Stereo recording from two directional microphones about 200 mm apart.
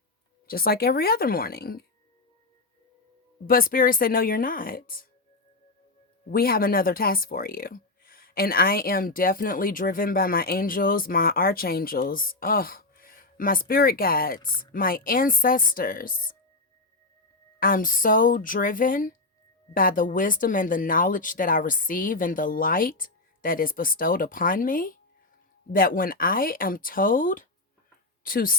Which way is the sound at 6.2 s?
50° left (ahead or behind).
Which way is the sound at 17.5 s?
45° left (ahead or behind).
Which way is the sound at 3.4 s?
45° left (ahead or behind).